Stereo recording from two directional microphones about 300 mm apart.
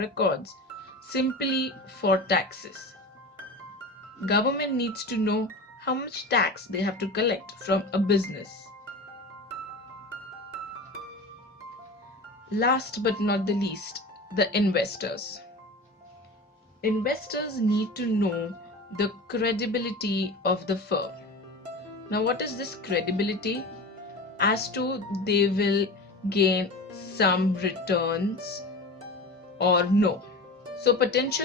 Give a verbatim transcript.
records simply for taxes. Government needs to know how much tax they have to collect from a business. Last but not the least, the investors. Investors need to know the credibility of the firm. Now, what is this credibility? As to they will gain some returns or no. So potential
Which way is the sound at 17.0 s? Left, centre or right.
Left.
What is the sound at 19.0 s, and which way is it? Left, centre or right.
Speech, left.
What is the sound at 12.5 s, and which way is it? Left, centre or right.
Speech, left.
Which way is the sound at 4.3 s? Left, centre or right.
Left.